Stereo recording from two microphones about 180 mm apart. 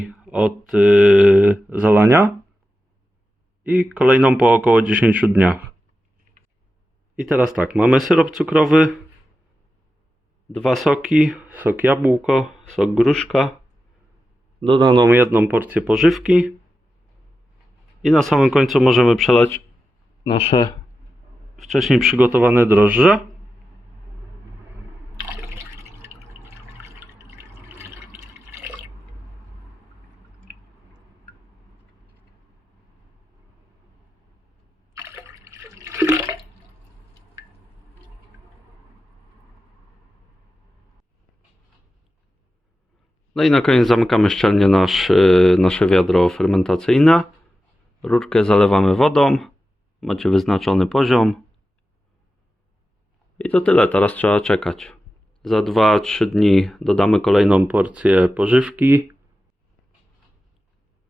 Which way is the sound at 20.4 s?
35° left (ahead or behind).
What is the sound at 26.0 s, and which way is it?
Drip, 15° right (ahead or behind).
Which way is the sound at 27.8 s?
10° right (ahead or behind).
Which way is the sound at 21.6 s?
Centre (ahead or behind).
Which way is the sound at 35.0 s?
15° right (ahead or behind).